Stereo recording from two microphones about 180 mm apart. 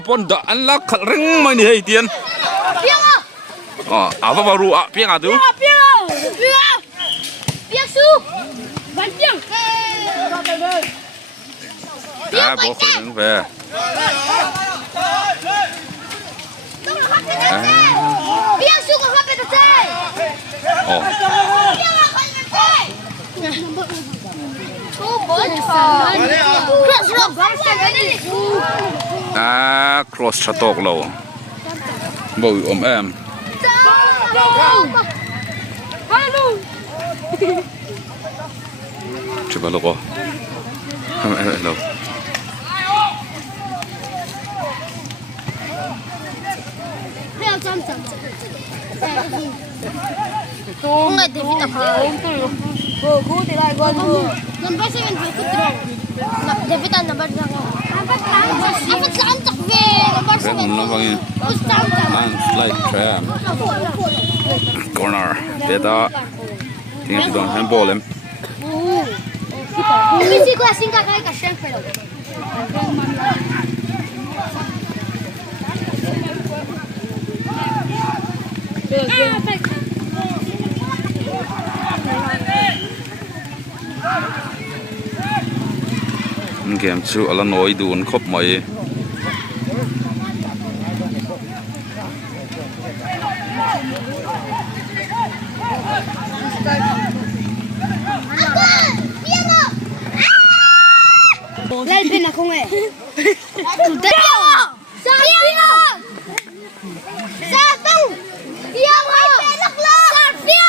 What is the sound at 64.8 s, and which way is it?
Speech, 15° left (ahead or behind).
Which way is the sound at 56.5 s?
25° left (ahead or behind).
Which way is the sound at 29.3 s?
15° right (ahead or behind).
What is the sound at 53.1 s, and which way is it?
Speech, 40° left (ahead or behind).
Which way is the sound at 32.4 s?
35° right (ahead or behind).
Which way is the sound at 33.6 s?
45° left (ahead or behind).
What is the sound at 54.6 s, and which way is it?
Speech, 30° left (ahead or behind).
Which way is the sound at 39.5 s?
35° right (ahead or behind).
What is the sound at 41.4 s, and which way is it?
Speech, 15° right (ahead or behind).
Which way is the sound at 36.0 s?
30° left (ahead or behind).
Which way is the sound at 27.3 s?
40° left (ahead or behind).